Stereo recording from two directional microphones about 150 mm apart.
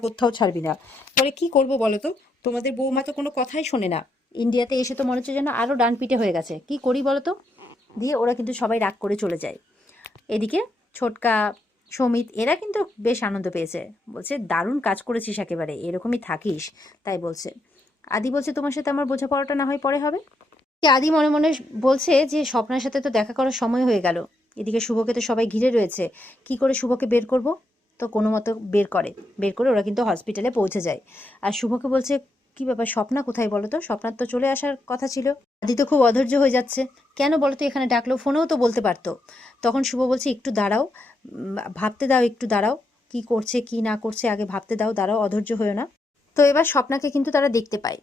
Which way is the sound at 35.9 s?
10° left (ahead or behind).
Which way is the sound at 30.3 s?
15° left (ahead or behind).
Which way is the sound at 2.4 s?
90° left.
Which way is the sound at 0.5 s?
15° left (ahead or behind).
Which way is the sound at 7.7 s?
20° left (ahead or behind).